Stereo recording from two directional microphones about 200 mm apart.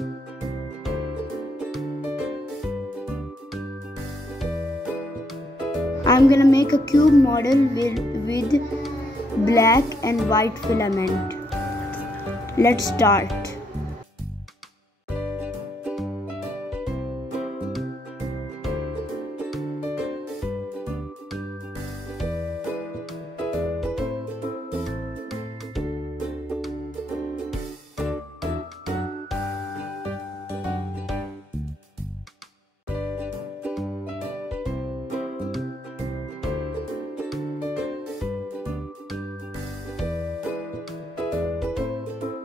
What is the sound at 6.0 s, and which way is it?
A child's voice, 15° left (ahead or behind).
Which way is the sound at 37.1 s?
5° right (ahead or behind).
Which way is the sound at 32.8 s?
5° right (ahead or behind).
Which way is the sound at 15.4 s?
5° right (ahead or behind).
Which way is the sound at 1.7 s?
Centre (ahead or behind).